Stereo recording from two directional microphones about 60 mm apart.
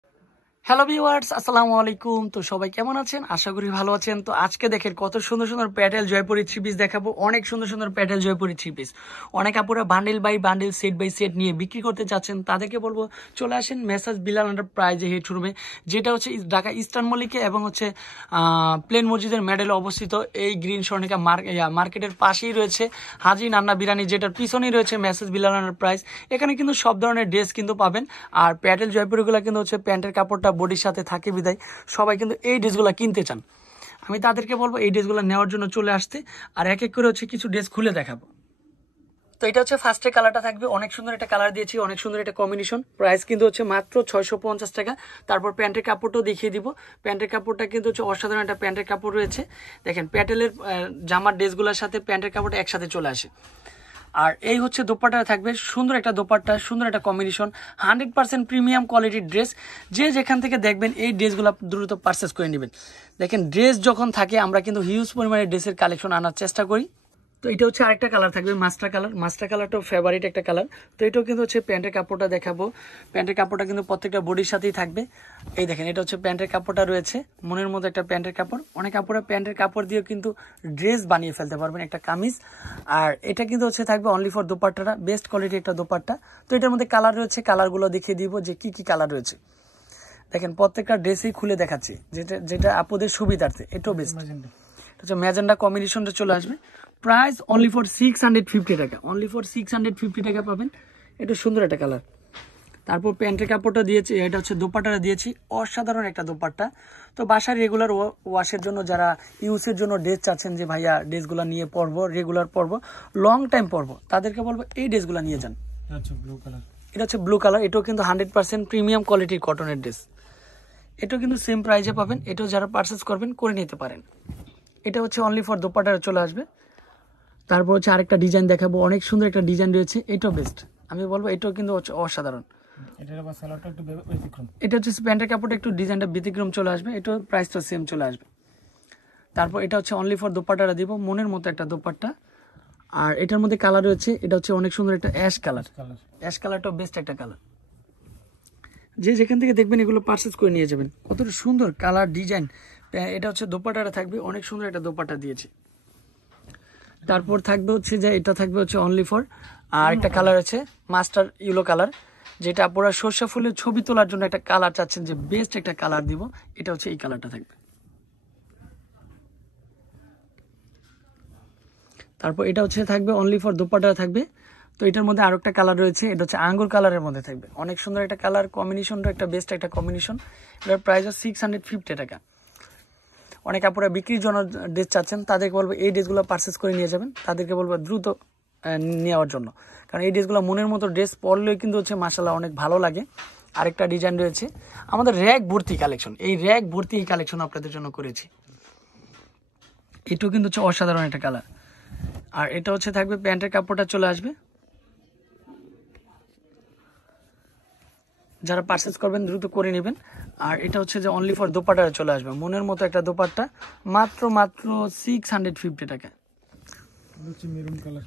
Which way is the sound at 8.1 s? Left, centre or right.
Left.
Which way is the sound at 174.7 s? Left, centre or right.
Left.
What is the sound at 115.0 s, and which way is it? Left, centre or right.
Speech, left.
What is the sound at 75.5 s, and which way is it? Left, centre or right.
Speech, left.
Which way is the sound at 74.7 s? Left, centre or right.
Left.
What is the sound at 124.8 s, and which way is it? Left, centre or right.
Speech, left.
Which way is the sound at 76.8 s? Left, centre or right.
Left.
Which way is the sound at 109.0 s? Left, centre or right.
Left.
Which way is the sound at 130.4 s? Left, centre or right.
Left.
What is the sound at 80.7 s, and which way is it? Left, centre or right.
Speech, left.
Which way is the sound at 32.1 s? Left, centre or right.
Left.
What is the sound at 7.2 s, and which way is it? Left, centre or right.
Speech, left.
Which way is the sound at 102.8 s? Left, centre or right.
Left.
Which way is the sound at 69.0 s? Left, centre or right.
Left.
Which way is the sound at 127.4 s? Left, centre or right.
Left.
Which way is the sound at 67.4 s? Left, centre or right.
Left.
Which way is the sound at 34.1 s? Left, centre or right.
Left.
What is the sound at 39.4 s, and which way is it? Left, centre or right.
Speech, centre.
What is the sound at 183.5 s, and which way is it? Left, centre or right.
Speech, left.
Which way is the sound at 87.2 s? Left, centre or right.
Left.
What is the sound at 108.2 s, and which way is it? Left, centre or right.
Speech, left.